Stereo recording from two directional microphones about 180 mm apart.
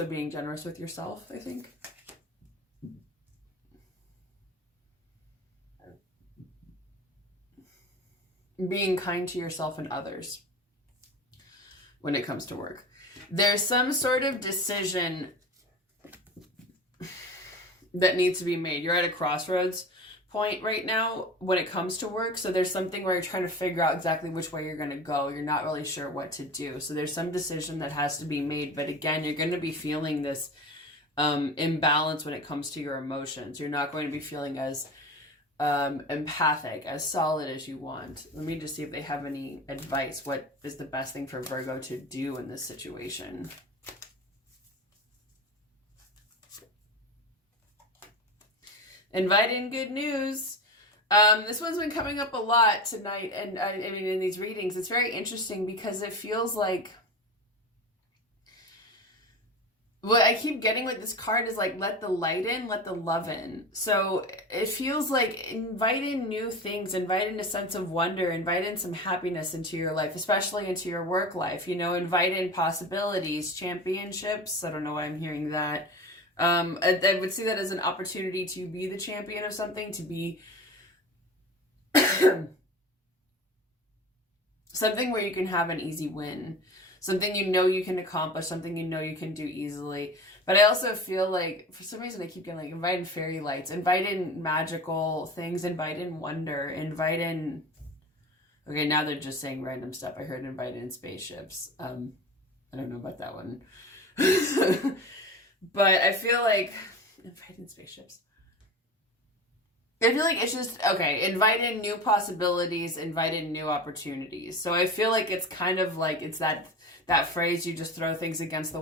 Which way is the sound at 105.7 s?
20° left (ahead or behind).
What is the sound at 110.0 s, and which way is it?
A woman's voice, 15° left (ahead or behind).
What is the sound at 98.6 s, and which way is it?
A woman's voice, 15° left (ahead or behind).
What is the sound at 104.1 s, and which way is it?
A woman's voice, 15° left (ahead or behind).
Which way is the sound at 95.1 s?
20° left (ahead or behind).